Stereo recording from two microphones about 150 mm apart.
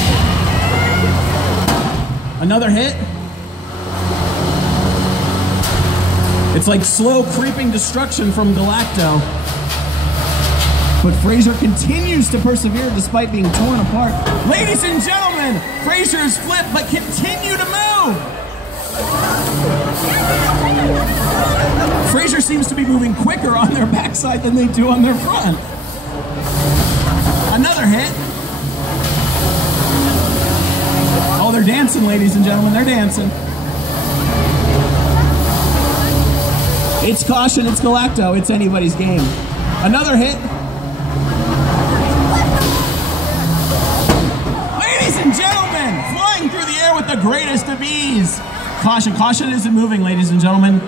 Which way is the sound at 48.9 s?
45° left (ahead or behind).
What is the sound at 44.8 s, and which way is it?
Music, 65° left (ahead or behind).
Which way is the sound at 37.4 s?
65° left (ahead or behind).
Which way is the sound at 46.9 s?
50° left (ahead or behind).